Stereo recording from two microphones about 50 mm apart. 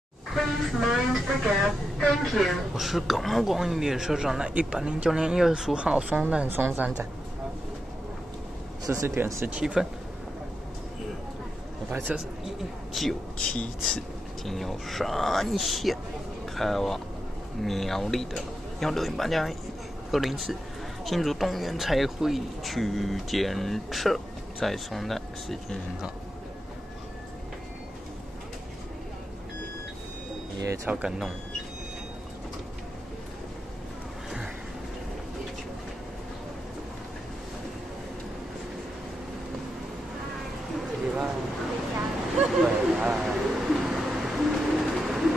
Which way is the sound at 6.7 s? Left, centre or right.
Right.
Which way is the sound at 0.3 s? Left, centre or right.
Centre.